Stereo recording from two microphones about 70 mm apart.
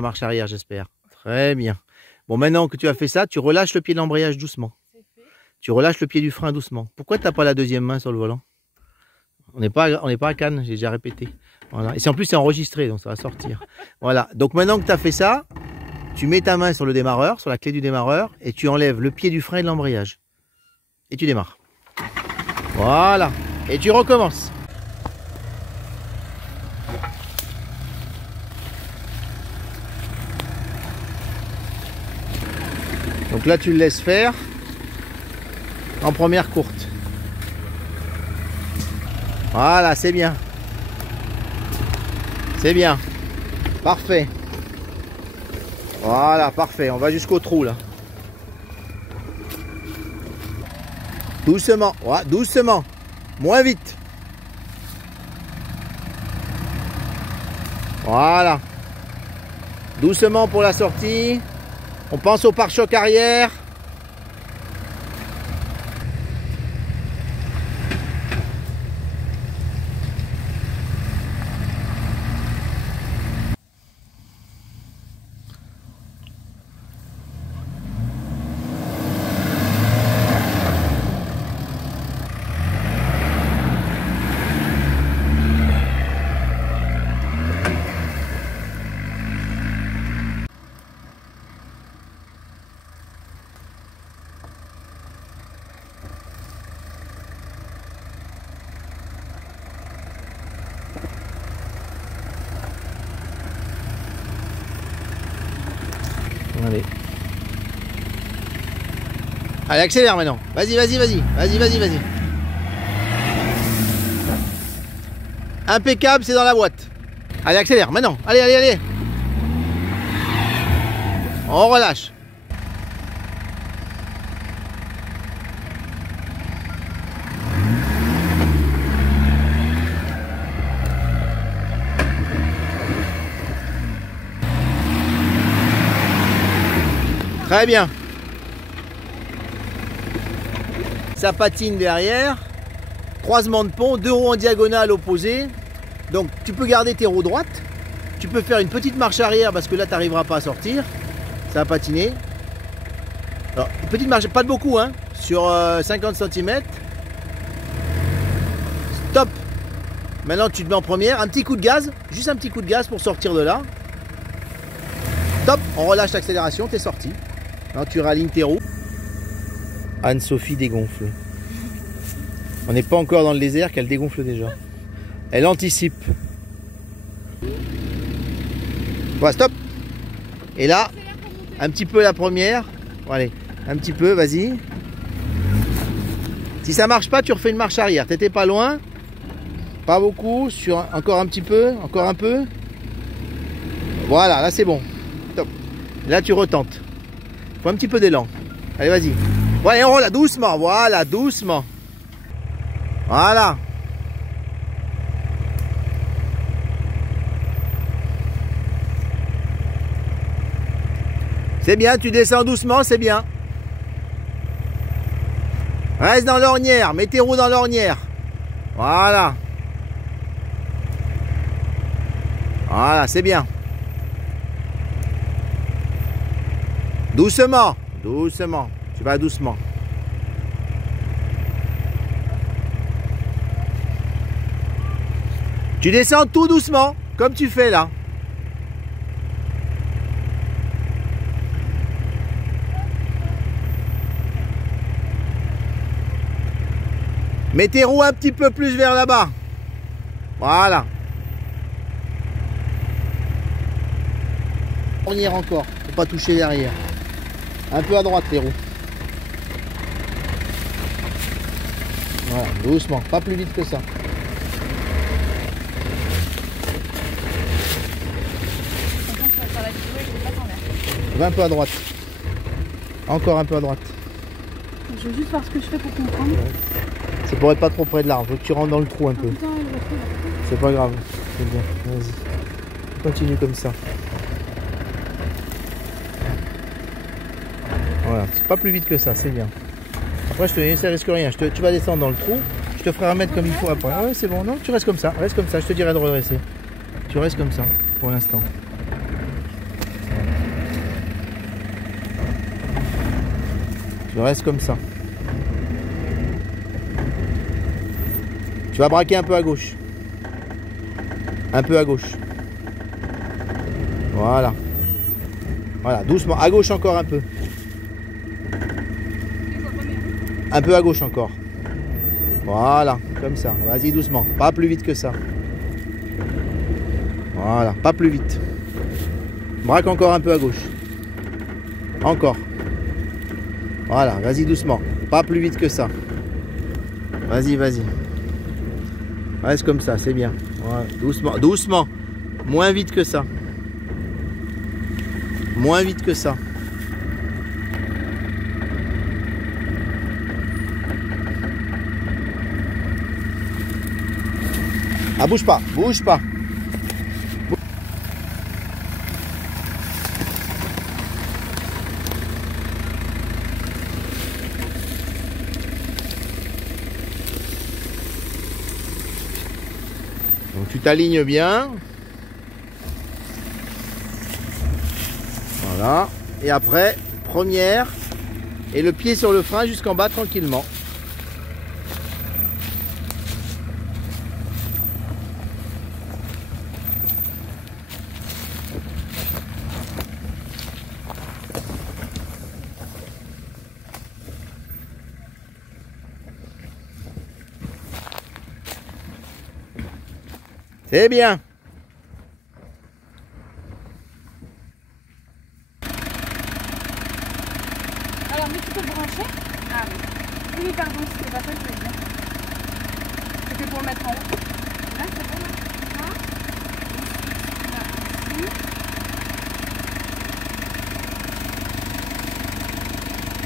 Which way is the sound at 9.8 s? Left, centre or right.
Centre.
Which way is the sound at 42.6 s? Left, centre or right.
Centre.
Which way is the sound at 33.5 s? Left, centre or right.
Centre.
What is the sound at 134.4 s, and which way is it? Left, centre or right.
Vehicle, centre.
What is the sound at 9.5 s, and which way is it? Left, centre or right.
Speech, centre.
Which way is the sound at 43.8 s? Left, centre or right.
Right.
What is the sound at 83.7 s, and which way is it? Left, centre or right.
Boat, centre.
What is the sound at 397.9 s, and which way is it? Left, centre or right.
Walk, centre.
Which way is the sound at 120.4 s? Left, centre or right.
Centre.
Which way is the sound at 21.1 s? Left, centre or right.
Right.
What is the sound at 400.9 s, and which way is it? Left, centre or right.
Speech, right.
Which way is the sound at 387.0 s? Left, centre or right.
Left.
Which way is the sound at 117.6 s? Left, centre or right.
Centre.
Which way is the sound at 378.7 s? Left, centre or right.
Centre.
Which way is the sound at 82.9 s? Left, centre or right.
Centre.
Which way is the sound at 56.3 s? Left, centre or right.
Centre.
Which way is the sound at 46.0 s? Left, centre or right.
Right.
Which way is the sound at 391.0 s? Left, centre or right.
Centre.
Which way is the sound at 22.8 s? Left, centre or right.
Right.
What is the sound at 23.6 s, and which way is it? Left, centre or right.
Speech, centre.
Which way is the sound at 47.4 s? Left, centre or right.
Right.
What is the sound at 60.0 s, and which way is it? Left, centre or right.
Speech, right.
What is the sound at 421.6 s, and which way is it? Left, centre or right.
Vehicle, left.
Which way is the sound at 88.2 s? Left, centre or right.
Centre.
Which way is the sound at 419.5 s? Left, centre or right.
Centre.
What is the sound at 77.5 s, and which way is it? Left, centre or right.
Vehicle, centre.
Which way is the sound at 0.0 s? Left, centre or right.
Right.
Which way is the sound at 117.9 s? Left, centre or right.
Centre.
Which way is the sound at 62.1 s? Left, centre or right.
Centre.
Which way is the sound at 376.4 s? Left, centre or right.
Left.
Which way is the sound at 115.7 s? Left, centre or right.
Centre.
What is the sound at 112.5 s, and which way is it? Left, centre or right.
Vehicle, left.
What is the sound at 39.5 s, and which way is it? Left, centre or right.
Speech, right.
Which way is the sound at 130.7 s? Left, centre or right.
Centre.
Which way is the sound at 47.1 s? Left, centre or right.
Right.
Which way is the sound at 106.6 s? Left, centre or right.
Centre.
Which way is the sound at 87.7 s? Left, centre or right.
Centre.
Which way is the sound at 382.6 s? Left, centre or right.
Centre.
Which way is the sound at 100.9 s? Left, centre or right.
Centre.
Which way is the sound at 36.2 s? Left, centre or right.
Centre.